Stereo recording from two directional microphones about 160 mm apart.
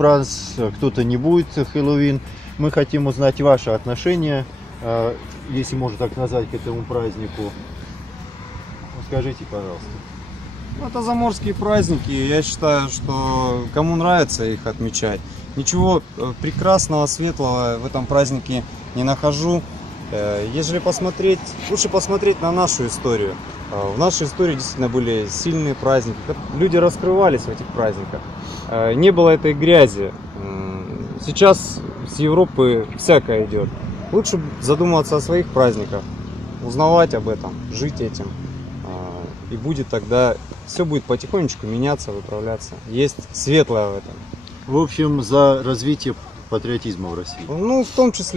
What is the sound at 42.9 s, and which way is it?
Speech, 45° right (ahead or behind).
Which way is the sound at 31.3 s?
35° right (ahead or behind).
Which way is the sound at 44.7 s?
25° right (ahead or behind).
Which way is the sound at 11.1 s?
5° right (ahead or behind).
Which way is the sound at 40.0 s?
45° right (ahead or behind).